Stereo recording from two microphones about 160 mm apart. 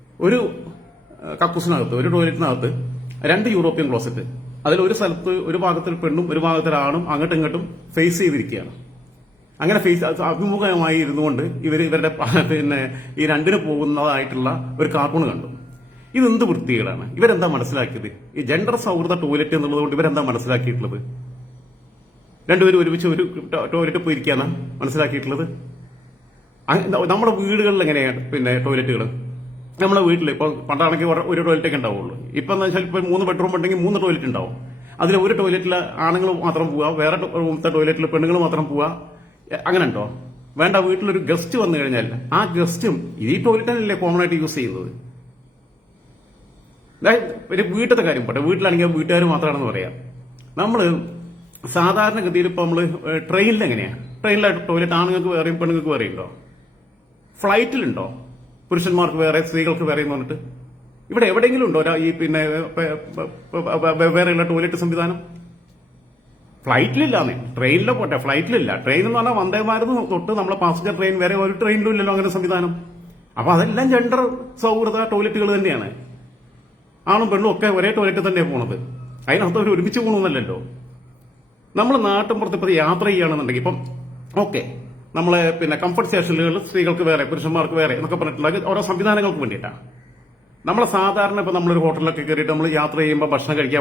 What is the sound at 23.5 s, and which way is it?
A man's voice, 10° right (ahead or behind).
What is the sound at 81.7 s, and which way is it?
A man's voice, 10° right (ahead or behind).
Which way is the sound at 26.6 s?
15° right (ahead or behind).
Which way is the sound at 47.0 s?
10° right (ahead or behind).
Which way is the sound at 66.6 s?
10° right (ahead or behind).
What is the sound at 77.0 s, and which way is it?
A man's voice, 15° right (ahead or behind).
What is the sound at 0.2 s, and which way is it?
A man's voice, 10° right (ahead or behind).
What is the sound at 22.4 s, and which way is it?
A man's voice, 10° right (ahead or behind).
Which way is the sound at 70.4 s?
15° right (ahead or behind).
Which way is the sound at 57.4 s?
10° right (ahead or behind).